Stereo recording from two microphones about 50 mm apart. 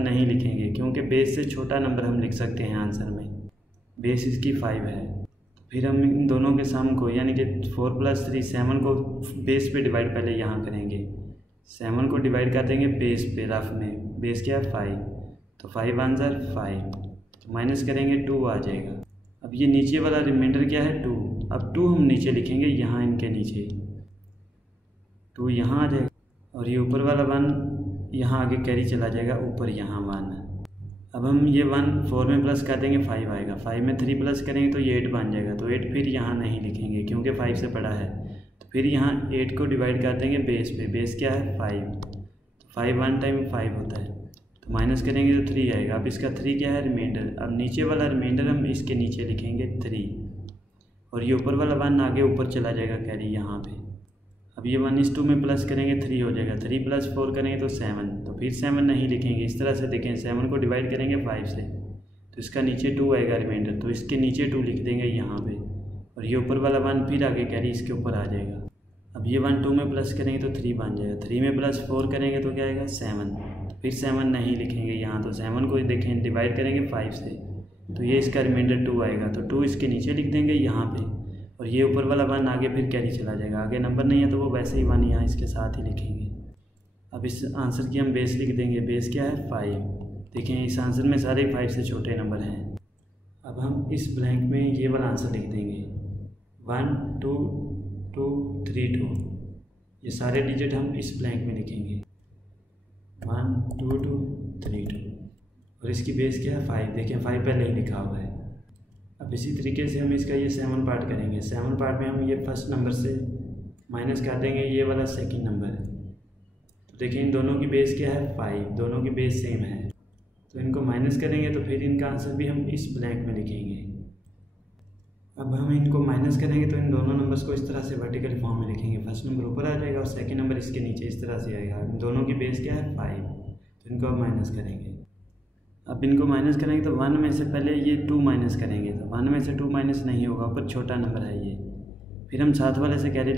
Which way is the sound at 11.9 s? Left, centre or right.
Right.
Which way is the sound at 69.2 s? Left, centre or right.
Right.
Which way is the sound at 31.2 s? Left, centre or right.
Right.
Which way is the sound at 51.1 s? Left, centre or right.
Right.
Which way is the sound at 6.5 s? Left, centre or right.
Right.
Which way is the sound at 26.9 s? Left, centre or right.
Right.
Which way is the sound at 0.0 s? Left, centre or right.
Right.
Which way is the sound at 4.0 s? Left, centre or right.
Right.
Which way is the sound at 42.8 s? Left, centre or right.
Right.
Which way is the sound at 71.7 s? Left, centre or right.
Right.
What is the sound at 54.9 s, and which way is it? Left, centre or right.
A man's voice, right.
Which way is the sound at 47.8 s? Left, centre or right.
Right.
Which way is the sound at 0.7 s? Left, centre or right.
Right.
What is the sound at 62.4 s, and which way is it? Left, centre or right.
A man's voice, right.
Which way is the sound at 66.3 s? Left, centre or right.
Right.